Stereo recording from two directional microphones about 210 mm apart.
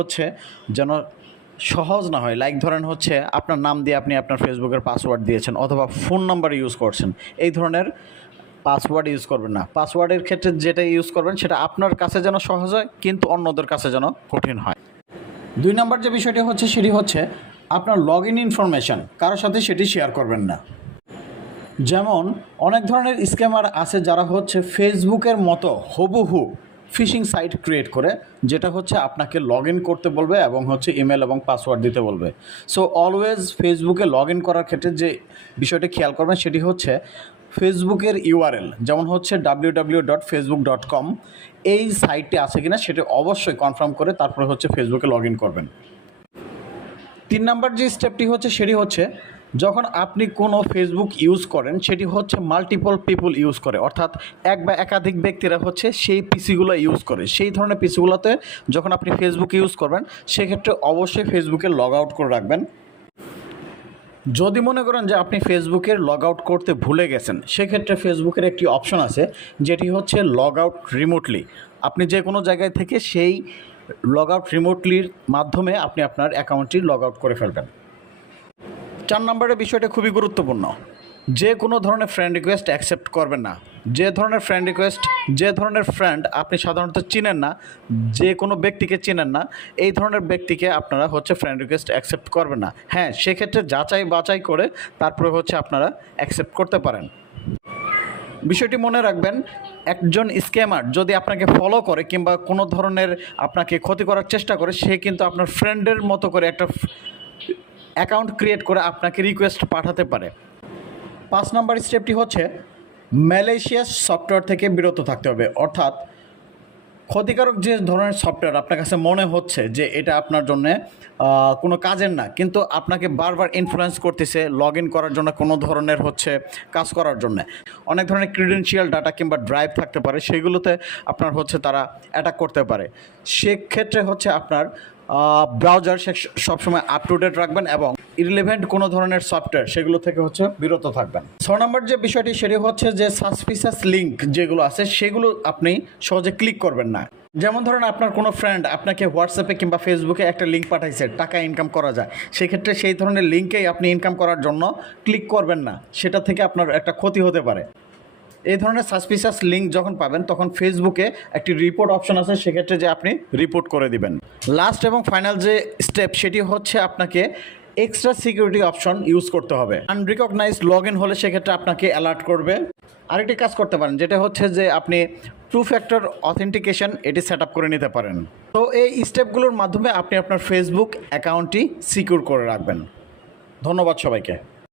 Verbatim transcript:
হচ্ছে যেন সহজ না হয়। লাইক ধরেন হচ্ছে আপনার নাম দিয়ে আপনি আপনার ফেসবুকের পাসওয়ার্ড দিয়েছেন অথবা ফোন নাম্বার ইউজ করছেন, এই ধরনের পাসওয়ার্ড ইউজ করবেন না। পাসওয়ার্ডের ক্ষেত্রে যেটা ইউজ করবেন সেটা আপনার কাছে যেন সহজ হয় কিন্তু অন্যদের কাছে যেন কঠিন হয়। দুই নম্বর যে বিষয়টি হচ্ছে সেটি হচ্ছে আপনার লগ ইন ইনফরমেশান কারোর সাথে সেটি শেয়ার করবেন না। যেমন অনেক ধরনের স্ক্যামার আছে যারা হচ্ছে ফেসবুকের মতো হুবহু ফিশিং সাইট ক্রিয়েট করে, যেটা হচ্ছে আপনাকে লগ ইন করতে বলবে এবং হচ্ছে ইমেল এবং পাসওয়ার্ড দিতে বলবে। সো অলওয়েজ ফেসবুকে লগ ইন করার ক্ষেত্রে যে বিষয়টি খেয়াল করবেন সেটি হচ্ছে ফেসবুকের ইউআরএল, যেমন হচ্ছে W W W dot Facebook dot com, এই সাইটটি আছে কিনা সেটি অবশ্যই কনফার্ম করে তারপরে হচ্ছে ফেসবুকে লগ ইন করবেন। তিন নাম্বার যে স্টেপটি হচ্ছে সেটি হচ্ছে যখন আপনি কোনো ফেসবুক ইউজ করেন সেটি হচ্ছে মাল্টিপল পিপল ইউজ করে, অর্থাৎ এক বা একাধিক ব্যক্তিরা হচ্ছে সেই পিসিগুলো ইউজ করে। সেই ধরনের পিসিগুলোতে যখন আপনি ফেসবুক ইউজ করবেন সেক্ষেত্রে অবশ্যই ফেসবুকে লগ আউট করে রাখবেন। যদি মনে করেন যে আপনি ফেসবুকের লগ আউট করতে ভুলে গেছেন, সেক্ষেত্রে ফেসবুকের একটি অপশন আছে যেটি হচ্ছে লগ আউট রিমোটলি। আপনি যে কোনো জায়গায় থেকে সেই লগ আউট রিমোটলির মাধ্যমে আপনি আপনার অ্যাকাউন্টটি লগ আউট করে ফেলবেন। চার নম্বরের বিষয়টা খুবই গুরুত্বপূর্ণ, যে কোনো ধরনের ফ্রেন্ড রিকোয়েস্ট অ্যাকসেপ্ট করবেন না। যে ধরনের ফ্রেন্ড রিকোয়েস্ট যে ধরনের ফ্রেন্ড আপনি সাধারণত চিনেন না, যে কোনো ব্যক্তিকে চিনেন না, এই ধরনের ব্যক্তিকে আপনারা হচ্ছে ফ্রেন্ড রিকোয়েস্ট অ্যাকসেপ্ট করবেন না। হ্যাঁ, সেক্ষেত্রে যাচাই বাছাই করে তারপরে হচ্ছে আপনারা অ্যাকসেপ্ট করতে পারেন। বিষয়টি মনে রাখবেন, একজন স্ক্যামার যদি আপনাকে ফলো করে কিংবা কোনো ধরনের আপনাকে ক্ষতি করার চেষ্টা করে, সে কিন্তু আপনার ফ্রেন্ডের মতো করে একটা অ্যাকাউন্ট ক্রিয়েট করে আপনাকে রিকোয়েস্ট পাঠাতে পারে। পাঁচ নাম্বার স্টেপটি হচ্ছে ম্যালেশিয়াস সফটওয়্যার থেকে বিরত থাকতে হবে, অর্থাৎ ক্ষতিকারক যে ধরনের সফটওয়্যার আপনার কাছে মনে হচ্ছে যে এটা আপনার জন্য কোনো কাজের না, কিন্তু আপনাকে বারবার ইনফ্লুয়েন্স করতেছে লগ ইন করার জন্য কোনো ধরনের হচ্ছে কাজ করার জন্য। অনেক ধরনের ক্রিডেন্সিয়াল ডাটা কিংবা ড্রাইভ থাকতে পারে, সেইগুলোতে আপনার হচ্ছে তারা অ্যাটাক করতে পারে। সেক্ষেত্রে হচ্ছে আপনার ব্রাউজার সে সবসময় আপ টু ডেট রাখবেন এবং ইররিলেভেন্ট কোনো ধরনের সফটওয়্যার সেগুলো থেকে হচ্ছে বিরত থাকবেন। ছয় নম্বর যে বিষয়টি সেটি হচ্ছে যে সাসপিশাস লিঙ্ক যেগুলো আছে সেগুলো আপনি সহজে ক্লিক করবেন না। যেমন ধরেন আপনার কোনো ফ্রেন্ড আপনাকে হোয়াটসঅ্যাপে কিংবা ফেসবুকে একটা লিঙ্ক পাঠাইছে টাকা ইনকাম করা যায়, সেক্ষেত্রে সেই ধরনের লিঙ্কেই আপনি ইনকাম করার জন্য ক্লিক করবেন না, সেটা থেকে আপনার একটা ক্ষতি হতে পারে। এই ধরনের সাসপিশাস লিঙ্ক যখন পাবেন তখন ফেসবুকে একটি রিপোর্ট অপশন আছে, সেক্ষেত্রে যে আপনি রিপোর্ট করে দিবেন। লাস্ট এবং ফাইনাল যে স্টেপ সেটি হচ্ছে আপনাকে এক্সট্রা সিকিউরিটি অপশন ইউজ করতে হবে। আনরিকগনাইজড লগ ইন হলে সেক্ষেত্রে আপনাকে অ্যালার্ট করবে। আরেকটি কাজ করতে পারেন যেটা হচ্ছে যে আপনি টু ফ্যাক্টর অথেন্টিকেশন এটি সেট আপ করে নিতে পারেন। তো এই স্টেপগুলোর মাধ্যমে আপনি আপনার ফেসবুক অ্যাকাউন্টটি সিকিউর করে রাখবেন। ধন্যবাদ সবাইকে।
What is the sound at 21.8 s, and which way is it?
Speech, 30° right (ahead or behind).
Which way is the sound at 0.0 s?
35° right (ahead or behind).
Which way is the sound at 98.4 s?
45° right (ahead or behind).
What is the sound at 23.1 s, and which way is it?
Speech, 30° right (ahead or behind).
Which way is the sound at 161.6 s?
40° right (ahead or behind).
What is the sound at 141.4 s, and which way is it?
A man's voice, 35° right (ahead or behind).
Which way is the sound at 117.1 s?
40° right (ahead or behind).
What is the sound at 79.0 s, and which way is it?
A man's voice, 40° right (ahead or behind).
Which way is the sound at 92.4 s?
50° right (ahead or behind).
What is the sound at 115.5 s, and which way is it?
A man's voice, 35° right (ahead or behind).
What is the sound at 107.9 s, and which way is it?
A man's voice, 50° right (ahead or behind).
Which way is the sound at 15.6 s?
25° right (ahead or behind).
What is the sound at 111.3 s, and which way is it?
A man's voice, 35° right (ahead or behind).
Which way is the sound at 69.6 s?
35° right (ahead or behind).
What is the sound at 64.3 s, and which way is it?
A man's voice, 45° right (ahead or behind).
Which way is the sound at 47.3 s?
35° right (ahead or behind).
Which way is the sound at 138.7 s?
40° right (ahead or behind).